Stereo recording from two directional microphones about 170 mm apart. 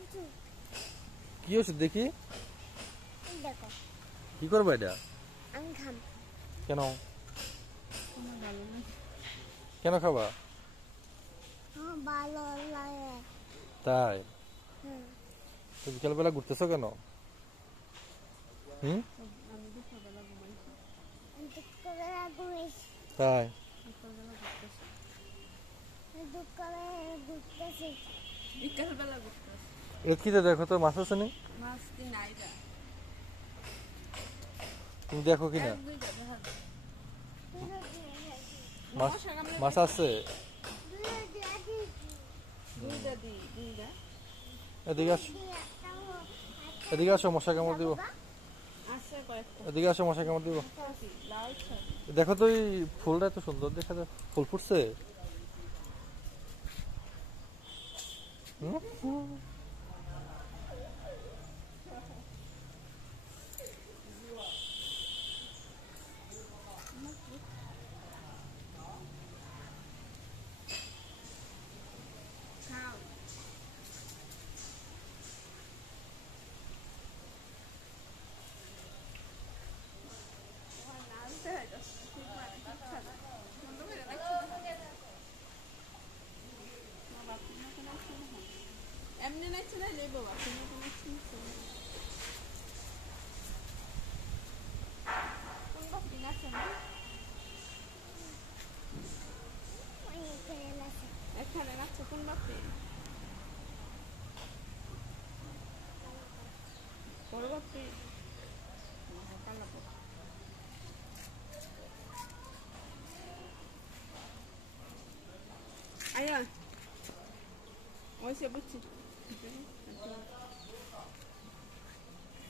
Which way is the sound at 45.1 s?
15° right (ahead or behind).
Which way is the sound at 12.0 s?
20° right (ahead or behind).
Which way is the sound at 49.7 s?
15° right (ahead or behind).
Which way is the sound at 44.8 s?
35° right (ahead or behind).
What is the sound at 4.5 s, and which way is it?
A child's voice, 15° right (ahead or behind).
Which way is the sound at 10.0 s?
10° right (ahead or behind).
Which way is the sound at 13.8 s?
30° right (ahead or behind).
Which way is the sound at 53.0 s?
5° right (ahead or behind).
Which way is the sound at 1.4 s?
15° right (ahead or behind).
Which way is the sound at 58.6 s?
15° right (ahead or behind).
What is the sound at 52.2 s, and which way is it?
Speech, 35° right (ahead or behind).